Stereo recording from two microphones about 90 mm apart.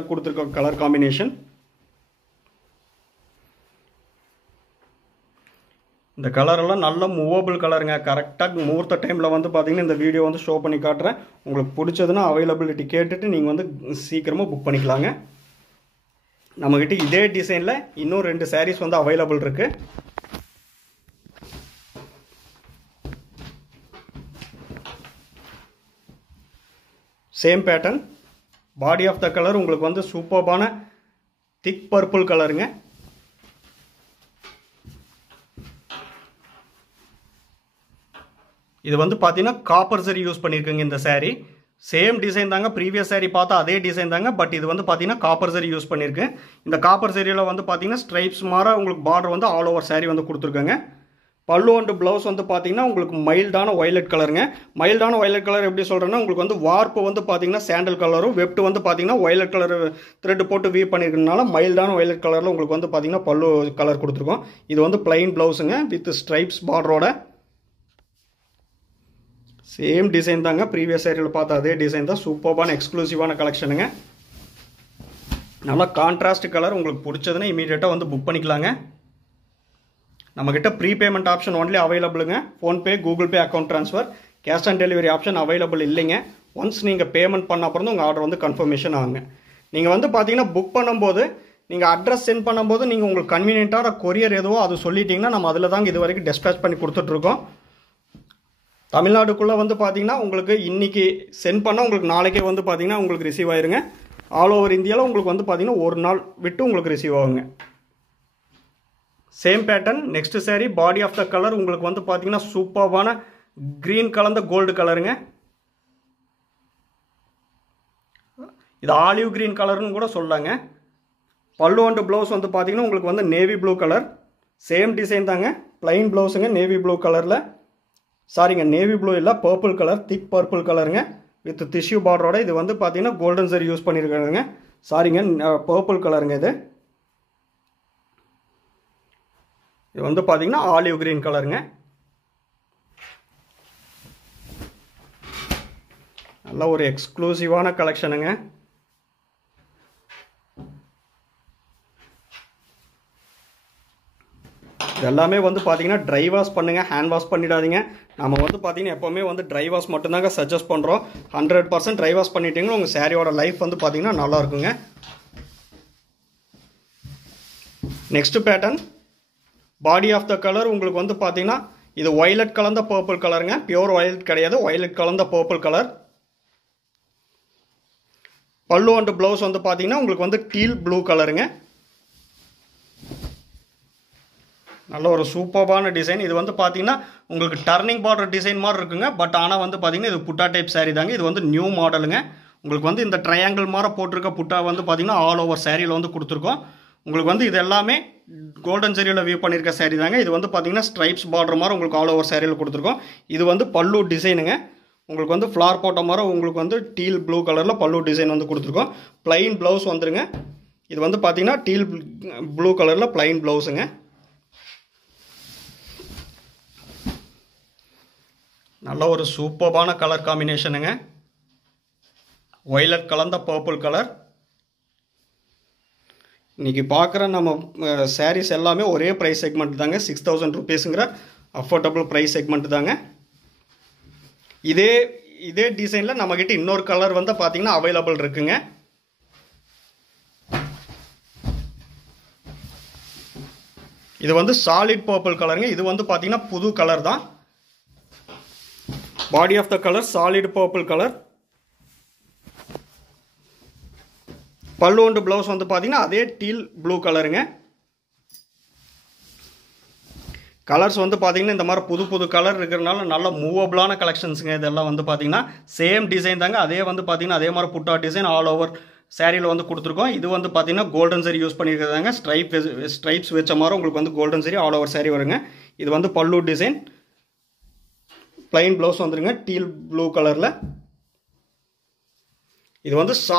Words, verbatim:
கொடுத்துருக்க colour combination. இந்த கலரெல்லாம் நல்ல மூவபிள் கலருங்க. கரெக்டாக முகூர்த்த டைமில் வந்து பார்த்தீங்கன்னா இந்த வீடியோ வந்து ஷோ பண்ணி காட்டுறேன். உங்களுக்கு பிடிச்சதுன்னா அவைலபிலிட்டி கேட்டுட்டு நீங்கள் வந்து சீக்கிரமாக புக் பண்ணிக்கலாங்க. நம்மக்கிட்ட இதே டிசைனில் இன்னும் ரெண்டு சாரீஸ் வந்து அவைலபிள் இருக்குது. Same pattern. Body of the colour உங்களுக்கு வந்து சூப்பர்பான திக் பர்பிள் கலருங்க. இது வந்து பார்த்தீங்கன்னா காப்பர் சரி யூஸ் பண்ணியிருக்குங்க இந்த சாரீ. சேம் டிசைன் தாங்க, ப்ரீவியஸ் சாரீ பார்த்தா அதே டிசைன் தாங்க. பட் இது வந்து பார்த்தீங்கன்னா காப்பர் சரி யூஸ் பண்ணியிருக்கு. இந்த காப்பர் சரியில் வந்து பார்த்தீங்கன்னா ஸ்ட்ரைப்ஸ் மாற உங்களுக்கு பார்டர் வந்து ஆல் ஓவர் சாரீ வந்து கொடுத்துருக்காங்க. பல்லு அண்ட் ப்ளவுஸ் வந்து பார்த்தீங்கன்னா உங்களுக்கு மைல்டான வயலட் கலருங்க. மைல்டான வயலட் கலர் எப்படி சொல்கிறேன்னா உங்களுக்கு வந்து வார்ப்பு வந்து பார்த்தீங்கன்னா சாண்டல் கலரும், வெப்ட் வந்து பார்த்தீங்கன்னா வயலட் கலர் த்ரெட் போட்டு வீவ் பண்ணியிருக்கனால மைல்டான வயலட் கலரில் உங்களுக்கு வந்து பார்த்தீங்கன்னா பல்லு கலர் கொடுத்துருக்கோம். இது வந்து plain ப்ளவுஸுங்க with stripes பார்டரோட. Same design தாங்க, ப்ரீவியஸ் சாரியில் பார்த்தா அதே டிசைன் தான். சூப்பர்பான எக்ஸ்க்ளூசிவான கலெக்ஷனுங்க. நல்லா கான்ட்ராஸ்ட் கலர். உங்களுக்கு பிடிச்சதுன்னா இமீடியட்டாக வந்து புக் பண்ணிக்கலாங்க. நம்மக்கிட்ட prepayment option only அவைலபிளுங்க. PhonePe, Google Pay account transfer, cash on delivery option available இல்லைங்க. ஒன்ஸ் நீங்கள் பேமெண்ட் பண்ண அப்புறம் தான் உங்கள் ஆர்டர் வந்து கன்ஃபர்மேஷன் ஆகுங்க. நீங்கள் வந்து பார்த்தீங்கன்னா புக் பண்ணும்போது நீங்கள் அட்ரஸ் சென்ட் பண்ணும்போது நீங்கள் உங்களுக்கு கன்வீனியன்ட்டான கொரியர் எதுவோ அது சொல்லிட்டீங்கன்னா நம்ம அதில் தாங்க இது வரைக்கும் டிஸ்பேச் பண்ணி கொடுத்துட்ருக்கோம். தமிழ்நாடுக்குள்ளே வந்து பார்த்தீங்கன்னா உங்களுக்கு இன்றைக்கி சென்ட் பண்ணால் உங்களுக்கு நாளைக்கே வந்து பார்த்தீங்கன்னா உங்களுக்கு ரிசீவ் ஆயிருங்க. ஆல் ஓவர் இந்தியாவில் உங்களுக்கு வந்து பார்த்தீங்கன்னா ஒரு நாள் விட்டு உங்களுக்கு ரிசீவ் ஆகுங்க. Same pattern. Next sari. Body of the colour உங்களுக்கு வந்து பார்த்தீங்கன்னா சூப்பர்பான க்ரீன் கலந்த கோல்டு கலருங்க. இது ஆலிவ் க்ரீன் கலர்னு கூட சொல்லாங்க. பல்லு அண்ட் ப்ளவுஸ் வந்து பார்த்தீங்கன்னா உங்களுக்கு வந்து navy blue colour. Same design தாங்க, பிளைன் ப்ளவுஸுங்க. நேவி ப்ளூ கலரில் சாரிங்க நேவி ப்ளூ இல்லை பர்பிள் கலர், திக் பர்பிள் கலருங்க வித் டிஷ்யூ பார்டரோட. இது வந்து பார்த்தீங்கன்னா கோல்டன் சரி யூஸ் பண்ணியிருக்காங்க. சாரிங்க பர்பிள் கலருங்க. இது இது வந்து பார்த்தீங்கன்னா ஆலிவ் கிரீன் கலருங்க. நல்ல ஒரு எக்ஸ்க்ளூசிவான கலெக்ஷனுங்க. எல்லாமே வந்து பார்த்தீங்கன்னா ட்ரை வாஷ் பண்ணுங்கள், ஹேண்ட் வாஷ் பண்ணிடாதீங்க. நம்ம வந்து பார்த்தீங்கன்னா எப்போவுமே வந்து ட்ரை வாஷ் மட்டும்தாங்க சஜஸ்ட் பண்ணுறோம். ஹண்ட்ரட் பர்சன்ட் ட்ரை வாஷ் பண்ணிட்டீங்கன்னா உங்கள் சாரியோட லைஃப் வந்து பார்த்தீங்கன்னா நல்லா இருக்குங்க. Next pattern. Body of the colour உங்களுக்கு வந்து பார்த்தீங்கன்னா இது வயலட் கலந்த பர்பிள் கலருங்க. பியூர் வயலட் கிடையாது, வயலட் கலந்த பர்பிள் கலர். பல்லு அண்ட் ப்ளவுஸ் வந்து பார்த்தீங்கன்னா உங்களுக்கு வந்து டீல் ப்ளூ கலருங்க. நல்ல ஒரு சூப்பர்பான டிசைன். இது வந்து பார்த்தீங்கன்னா உங்களுக்கு டர்னிங் பார்டர் டிசைன் மாதிரி இருக்குங்க. பட் ஆனால் வந்து பார்த்தீங்கன்னா இது புட்டா டைப் சாரீ தாங்க. இது வந்து நியூ மாடலுங்க. உங்களுக்கு வந்து இந்த ட்ரையாங்கிள் மாதிரி போட்டிருக்க புட்டா வந்து பார்த்தீங்கன்னா ஆல் ஓவர் சாரியில் வந்து கொடுத்துருக்கோம். உங்களுக்கு வந்து இது எல்லாமே கோல்டன் சரியில் வியூ பண்ணியிருக்க சாரீ தாங்க. இது வந்து பார்த்தீங்கன்னா ஸ்ட்ரைப்ஸ் பார்டர் மாதிரி உங்களுக்கு ஆல் ஓவர் சாரியில் கொடுத்துருக்கோம். இது வந்து பல்லு டிசைனுங்க. உங்களுக்கு வந்து ஃப்ளார் போட்ட மாதிரி உங்களுக்கு வந்து டீல் ப்ளூ கலரில் பல்லு டிசைன் வந்து கொடுத்துருக்கோம். பிளைன் ப்ளவுஸ் வந்துருங்க. இது வந்து பார்த்தீங்கன்னா டீல் ப்ளூ கலரில் பிளைன் ப்ளவுஸுங்க. நல்ல ஒரு சூப்பர்பான கலர் காம்பினேஷனுங்க. வயலட் கலந்த பர்பிள் கலர். இன்றைக்கி பார்க்குற நம்ம சாரீஸ் எல்லாமே ஒரே ப்ரைஸ் செக்மெண்ட் தாங்க. Six thousand ருபீஸுங்கிற affordable price segment தாங்க. இதே இதே டிசைனில் நம்மக்கிட்ட இன்னொரு கலர் வந்து பார்த்தீங்கன்னா அவைலபிள் இருக்குங்க. இது வந்து சாலிட் பர்பிள் கலருங்க. இது வந்து பார்த்தீங்கன்னா புது கலர் தான். Body of the colour solid purple colour. பல்லு அண்ட் ப்ளவுஸ் வந்து பார்த்தீங்கன்னா அதே டீல் ப்ளூ கலருங்க. கலர்ஸ் வந்து பார்த்தீங்கன்னா இந்த மாதிரி புது புது கலர் இருக்கிறதுனால நல்ல மூவபிளான கலெக்ஷன்ஸுங்க. இதெல்லாம் வந்து பார்த்தீங்கன்னா சேம் டிசைன் தாங்க. அதே வந்து பார்த்தீங்கன்னா அதே மாதிரி புட்டா டிசைன் ஆல் ஓவர் சாரியில் வந்து கொடுத்துருக்கோம். இது வந்து பார்த்தீங்கன்னா கோல்டன் சரி யூஸ் பண்ணியிருக்கிறதாங்க. ஸ்ட்ரைப் ஸ்ட்ரைப்ஸ் வச்ச மாதிரி உங்களுக்கு வந்து கோல்டன் சரி ஆல் ஓவர் சாரி வருங்க. இது வந்து பல்லு டிசைன். பிளைன் ப்ளவுஸ் வந்துருங்க டீல் ப்ளூ கலரில். இது வந்து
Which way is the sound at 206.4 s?
10° left (ahead or behind).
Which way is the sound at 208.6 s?
45° left (ahead or behind).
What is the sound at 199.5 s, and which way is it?
Speech, 30° left (ahead or behind).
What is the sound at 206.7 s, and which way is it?
Speech, 30° left (ahead or behind).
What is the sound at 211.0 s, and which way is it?
Speech, 25° left (ahead or behind).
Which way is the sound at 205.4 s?
35° left (ahead or behind).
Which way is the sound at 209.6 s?
60° left (ahead or behind).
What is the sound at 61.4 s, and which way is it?
A man's voice, 50° left (ahead or behind).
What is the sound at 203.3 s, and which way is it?
Speech, 25° left (ahead or behind).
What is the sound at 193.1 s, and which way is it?
Speech, 30° left (ahead or behind).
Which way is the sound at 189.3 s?
25° left (ahead or behind).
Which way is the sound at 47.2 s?
30° left (ahead or behind).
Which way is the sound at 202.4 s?
15° left (ahead or behind).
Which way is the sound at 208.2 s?
35° left (ahead or behind).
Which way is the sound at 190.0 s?
Centre (ahead or behind).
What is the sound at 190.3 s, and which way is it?
Speech, 25° left (ahead or behind).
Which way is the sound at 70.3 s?
30° left (ahead or behind).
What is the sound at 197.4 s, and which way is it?
Speech, 30° left (ahead or behind).